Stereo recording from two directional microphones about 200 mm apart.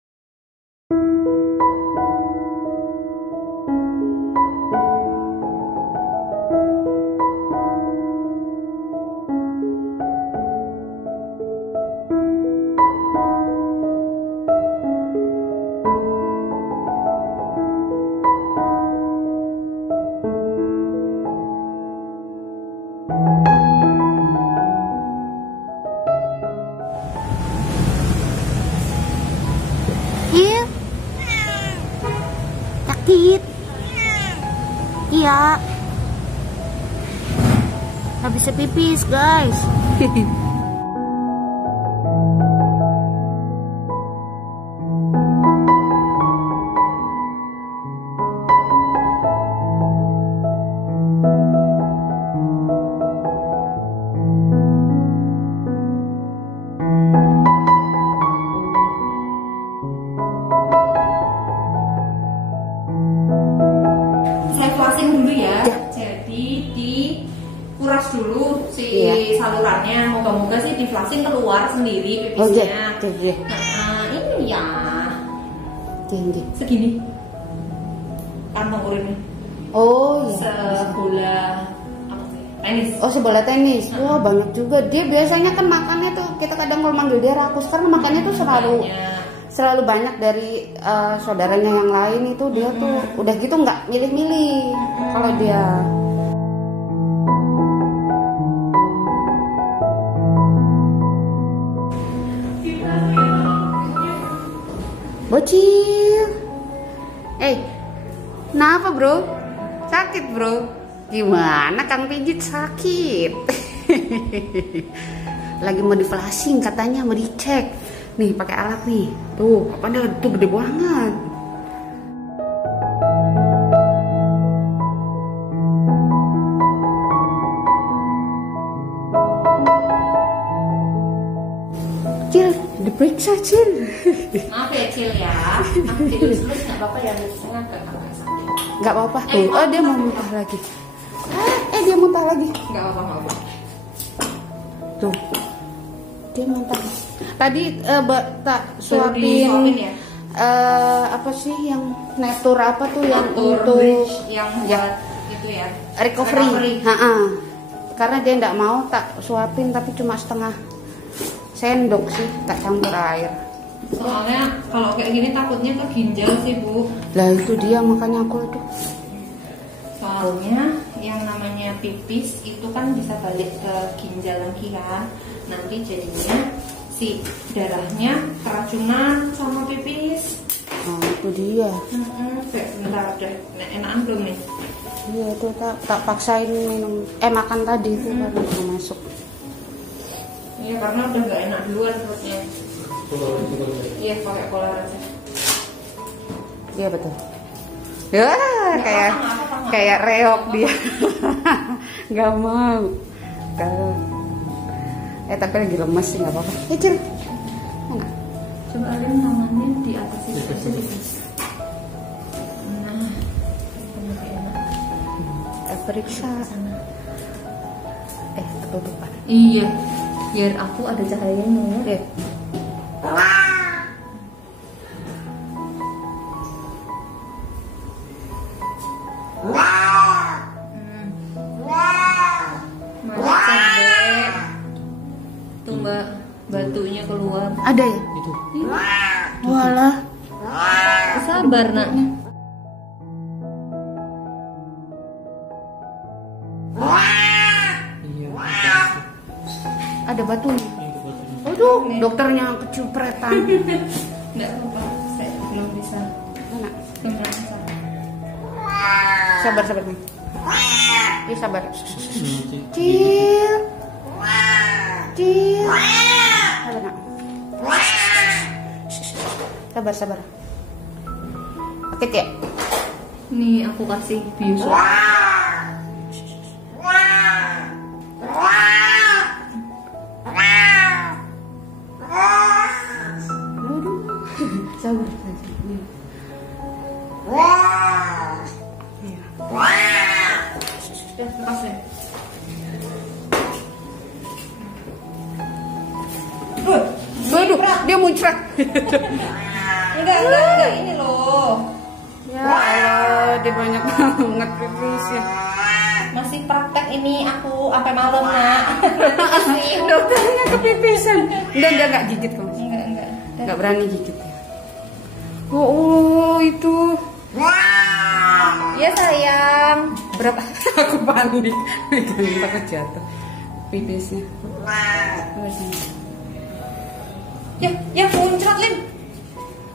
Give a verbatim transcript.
Sakit. Iya. Nggak bisa pipis, guys. Dulu ya, ya. Jadi dikuras dulu si iya. salurannya, moga-moga sih di flushing keluar sendiri pipisnya. Oh, iya. Nah ini ya tinggi segini kantong urinnya. Oh iya. Sebelah apa sih? Tenis. Oh sebelah tenis. Wah wow, banyak juga. Dia biasanya kan makannya tuh kita kadang kalau manggil dia rakus karena makannya tuh selalu banyak. Selalu banyak dari uh, saudaranya yang lain itu dia mm-hmm. tuh udah gitu nggak milih-milih mm-hmm. kalau dia. Bocil, eh, kenapa bro? Sakit bro? Gimana Kang pijit sakit? Lagi mau di flashing katanya mau dicek. Nih pakai alat nih, tuh apa dah tuh gede banget. Cil, diperiksa Cil. Maaf ya Cil ya, aku jadi terus nggak apa-apa ya, misalnya nggak sakit. Nggak apa-apa tuh, eh, oh dia mau muntah lagi. Eh dia muntah lagi. Nggak apa-apa nggak apa. Tuh, dia muntah. Tadi uh, tak suapin ya? uh, apa sih yang Natur apa tuh yang Natur untuk yang buat ya, itu ya recovery, recovery. Ha -ha. Karena dia nggak mau tak suapin tapi cuma setengah sendok sih tak campur air. Soalnya kalau kayak gini takutnya ke ginjal sih Bu. Lah itu dia makanya aku tuh Soalnya yang namanya pipis itu kan bisa balik ke ginjal lagi kan. Nanti jadinya si darahnya keracunan sama pipis. Oh itu dia. Hmm, bentar deh, enakan belum nih? Iya itu tak, tak paksain minum, eh makan tadi itu hmm. karena belum masuk. Iya karena udah nggak enak duluan perutnya. Iya pakai polar aja. Iya betul. Ya nggak kayak apa, apa, apa, kayak apa, reok apa, dia. Nggak mau. Kalau eh tapi lagi lemes sih nggak apa-apa. Eh Cil. Enggak. Coba Alim tangannya di atas itu sedikit. Nah, eh, periksa sana. Eh atau lupa? Iya. Biar aku ada cahayanya ya. Tuh Mbak, batunya keluar. Ada ya? Itu. Walah. Sabar nak. Ada batunya. Aduh, dokternya kecupretan. Enggak apa-apa, saya belum bisa. Mana? Belum bisa. Sabar, sabar nih. Ih, sabar. Cil. Cil. Sabar, nak. Sabar, sabar. Sakit ya? Nih, aku kasih bius. Sabar saja. Wah. Iya. Wah. Ya, lepas ya. Waduh, dia muncrat. Enggak, enggak, enggak ini loh. Ya Allah, dia banyak banget pipisnya. Masih praktek ini aku sampai malam nak. Dokternya kepipisan. Dan dia nggak gigit kamu? Enggak, enggak. Nggak berani gigit. Oh, oh itu. Ya sayang. Berapa? Aku panik. Takut jatuh pipisnya. Ya, ya muncrat Lim.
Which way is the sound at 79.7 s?
20° right (ahead or behind).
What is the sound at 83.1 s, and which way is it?
A woman's voice, 20° right (ahead or behind).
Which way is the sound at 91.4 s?
15° right (ahead or behind).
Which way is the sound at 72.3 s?
15° right (ahead or behind).